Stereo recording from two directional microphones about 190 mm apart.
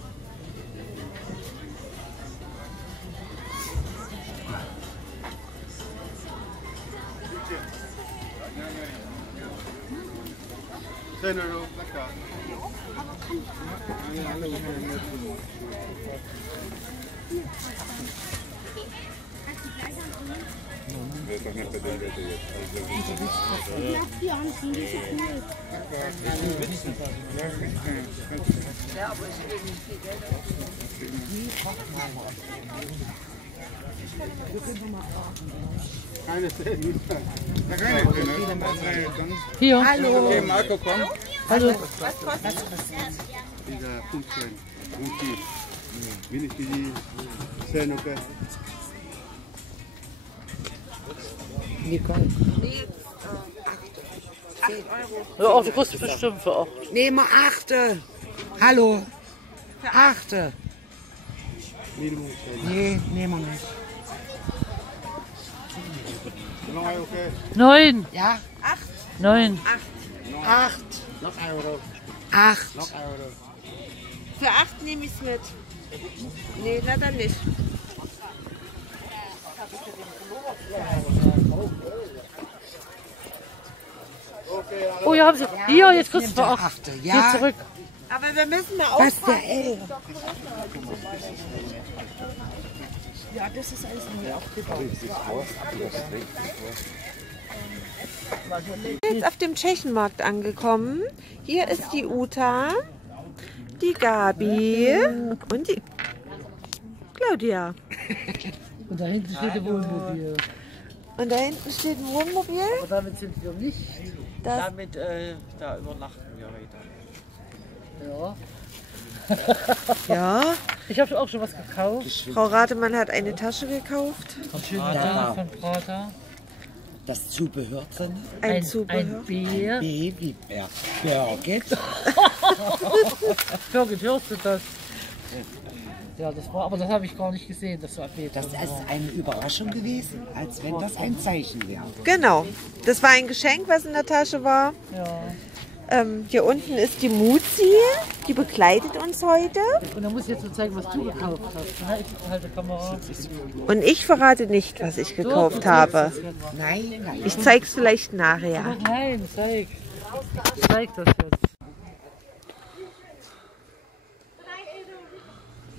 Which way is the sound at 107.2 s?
Centre (ahead or behind).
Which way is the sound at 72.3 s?
55° right (ahead or behind).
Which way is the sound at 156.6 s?
20° right (ahead or behind).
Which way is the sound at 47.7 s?
45° left (ahead or behind).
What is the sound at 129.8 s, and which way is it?
Speech, 30° right (ahead or behind).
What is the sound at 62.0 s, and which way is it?
Speech, 35° left (ahead or behind).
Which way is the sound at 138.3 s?
35° right (ahead or behind).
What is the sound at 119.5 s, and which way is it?
Speech, 10° left (ahead or behind).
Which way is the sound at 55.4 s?
10° right (ahead or behind).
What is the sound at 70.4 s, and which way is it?
Speech, 40° right (ahead or behind).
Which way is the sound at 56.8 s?
45° right (ahead or behind).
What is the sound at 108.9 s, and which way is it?
Speech, 25° right (ahead or behind).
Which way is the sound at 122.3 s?
Centre (ahead or behind).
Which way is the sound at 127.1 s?
30° right (ahead or behind).